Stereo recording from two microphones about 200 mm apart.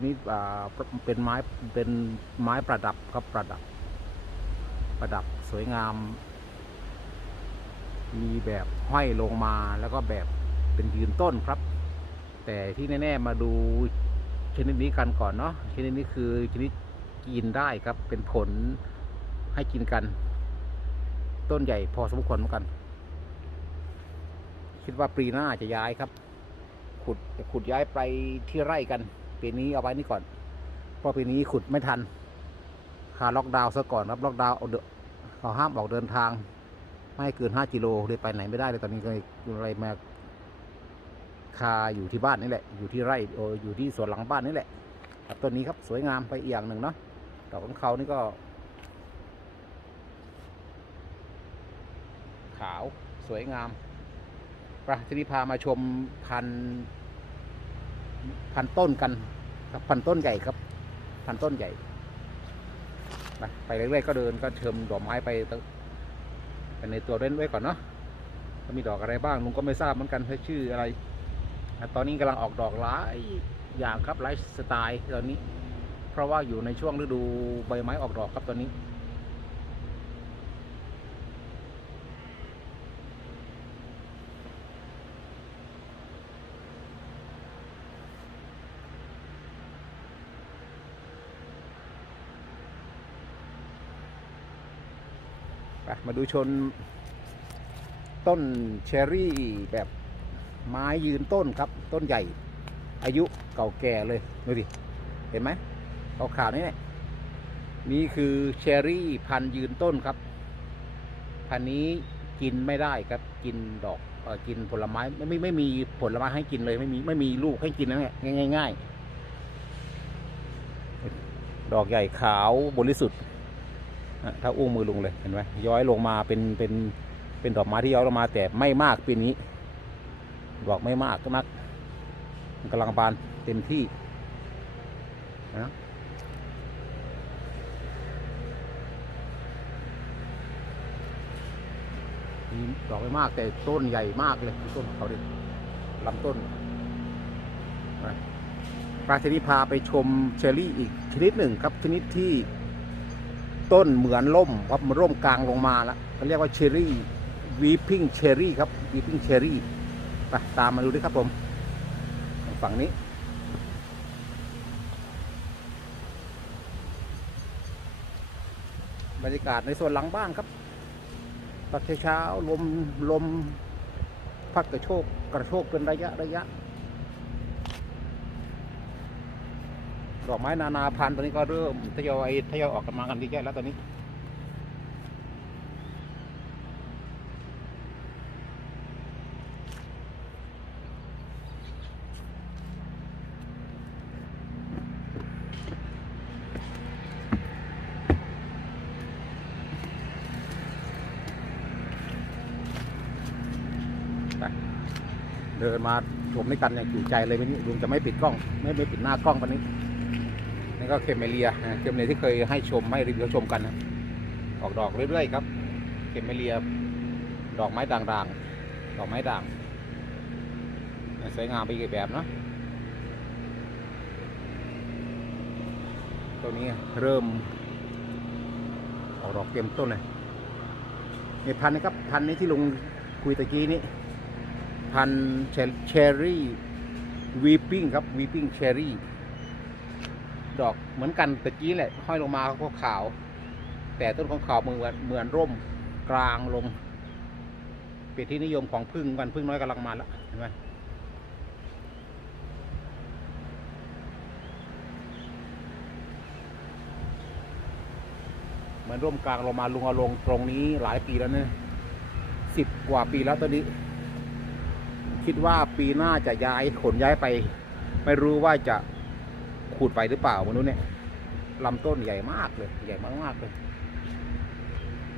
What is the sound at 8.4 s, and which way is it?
Speech, 10° right (ahead or behind).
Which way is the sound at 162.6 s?
15° right (ahead or behind).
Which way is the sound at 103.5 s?
15° right (ahead or behind).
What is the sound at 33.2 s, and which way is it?
Speech, 15° right (ahead or behind).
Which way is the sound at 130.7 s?
15° right (ahead or behind).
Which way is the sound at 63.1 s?
Centre (ahead or behind).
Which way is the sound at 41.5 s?
15° right (ahead or behind).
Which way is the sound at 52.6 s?
5° right (ahead or behind).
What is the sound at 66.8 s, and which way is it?
Speech, 5° right (ahead or behind).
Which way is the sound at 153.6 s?
15° right (ahead or behind).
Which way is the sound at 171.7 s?
15° right (ahead or behind).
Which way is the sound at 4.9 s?
10° right (ahead or behind).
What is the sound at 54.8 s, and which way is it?
Speech, 5° right (ahead or behind).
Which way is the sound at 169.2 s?
15° right (ahead or behind).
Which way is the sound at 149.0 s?
10° right (ahead or behind).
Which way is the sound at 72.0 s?
5° right (ahead or behind).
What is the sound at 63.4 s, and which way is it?
Speech, 10° right (ahead or behind).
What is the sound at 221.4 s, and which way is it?
Speech, 5° right (ahead or behind).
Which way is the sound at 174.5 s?
15° right (ahead or behind).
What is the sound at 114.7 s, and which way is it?
Speech, 5° right (ahead or behind).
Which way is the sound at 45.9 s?
15° right (ahead or behind).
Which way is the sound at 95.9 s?
15° right (ahead or behind).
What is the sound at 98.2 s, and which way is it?
Speech, 15° right (ahead or behind).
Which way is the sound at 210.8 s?
10° right (ahead or behind).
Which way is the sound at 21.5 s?
10° right (ahead or behind).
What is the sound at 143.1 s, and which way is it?
A man's voice, 15° right (ahead or behind).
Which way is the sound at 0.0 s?
15° right (ahead or behind).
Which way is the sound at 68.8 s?
5° right (ahead or behind).